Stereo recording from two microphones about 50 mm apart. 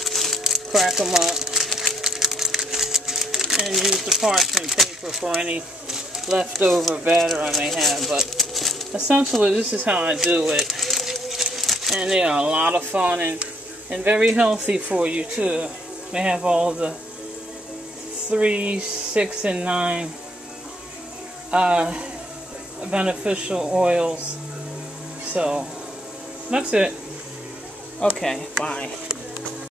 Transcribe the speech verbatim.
crack them up, and use the parchment paper for any leftover batter I may have. But essentially this is how I do it, and they are a lot of fun and, and very healthy for you too. They have all the three, six, and nine uh, beneficial oils. So that's it. Okay, bye.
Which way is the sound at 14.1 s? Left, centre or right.
Right.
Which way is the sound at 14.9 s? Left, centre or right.
Right.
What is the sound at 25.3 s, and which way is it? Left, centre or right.
Speech, centre.